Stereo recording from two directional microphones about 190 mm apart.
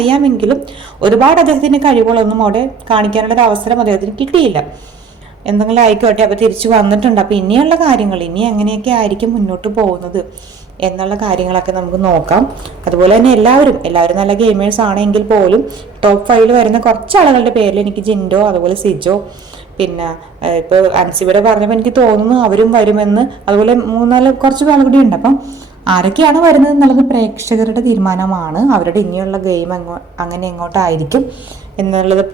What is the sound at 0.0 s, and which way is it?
A woman's voice, 30° right (ahead or behind).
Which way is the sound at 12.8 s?
30° right (ahead or behind).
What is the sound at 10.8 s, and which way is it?
A woman's voice, 30° right (ahead or behind).